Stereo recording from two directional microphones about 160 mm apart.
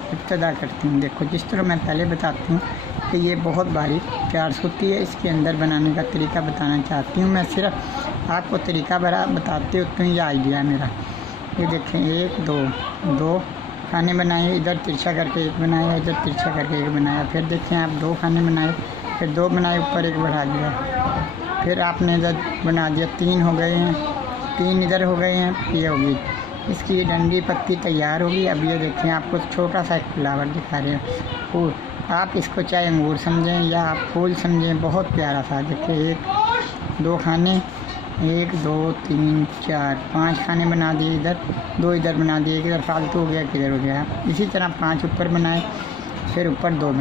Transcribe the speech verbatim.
इब्तिदा करती हूँ। देखो जिस तरह मैं पहले बताती हूँ कि ये बहुत बारीक प्याज होती है, इसके अंदर बनाने का तरीका बताना चाहती हूँ। मैं सिर्फ आपको तरीका बरा बताती हूँ तो ये आइडिया है मेरा। ये देखें, एक दो दो खाने बनाए, इधर तिरछा करके एक बनाया, इधर तिरछा करके एक बनाया। फिर देखें आप दो खाने बनाए, फिर दो बनाए, ऊपर एक बढ़ा दिया, फिर आपने इधर बना दिया, तीन हो गए हैं, तीन इधर हो गए हैं, ये होगी इसकी ये डंडी पत्ती तैयार होगी। अब ये देखें आपको छोटा सा एक फ्लावर दिखा रहे हैं फूल, आप इसको चाहे अंगूर समझें या आप फूल समझें, बहुत प्यारा सा। देखिए एक दो खाने, एक दो तीन चार पाँच खाने बना दिए, इधर दो इधर बना दिए, इधर फालतू हो गया किधर हो गया। इसी तरह पांच ऊपर बनाए, फिर ऊपर दो बनाए।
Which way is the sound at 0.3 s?
20° right (ahead or behind).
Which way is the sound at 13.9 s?
20° right (ahead or behind).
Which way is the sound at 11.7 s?
20° right (ahead or behind).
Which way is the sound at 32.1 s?
20° right (ahead or behind).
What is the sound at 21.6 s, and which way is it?
Speech, 20° right (ahead or behind).